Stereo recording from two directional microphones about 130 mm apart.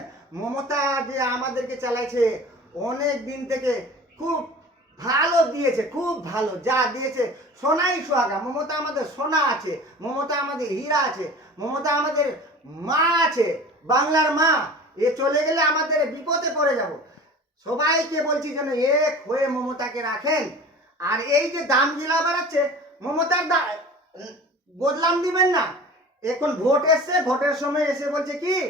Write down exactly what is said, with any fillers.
মমতা যে আমাদেরকে চালাইছে অনেক দিন থেকে খুব ভালো দিয়েছে, খুব ভালো যা দিয়েছে সোনাই সোহাগা। মমতা আমাদের সোনা আছে, মমতা আমাদের হীরা আছে, মমতা আমাদের মা আছে, বাংলার মা। এ চলে গেলে আমাদের বিপদে পড়ে যাব। সবাইকে বলছি যেন এক হয়ে মমতাকে রাখেন। আর এই যে দাম জিলা বাড়াচ্ছে, মমতার বদলাম দিবেন না। এখন ভোট এসছে, ভোটের সময় এসে বলছে কি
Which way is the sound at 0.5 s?
20° right (ahead or behind).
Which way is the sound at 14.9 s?
25° right (ahead or behind).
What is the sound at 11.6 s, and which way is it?
Speech, 25° right (ahead or behind).